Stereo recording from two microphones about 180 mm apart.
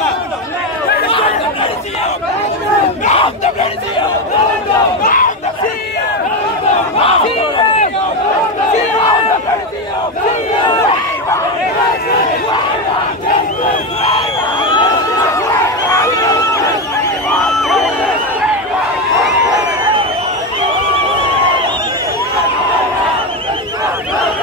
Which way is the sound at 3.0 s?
40° left (ahead or behind).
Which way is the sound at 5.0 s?
50° left (ahead or behind).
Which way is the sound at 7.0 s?
30° left (ahead or behind).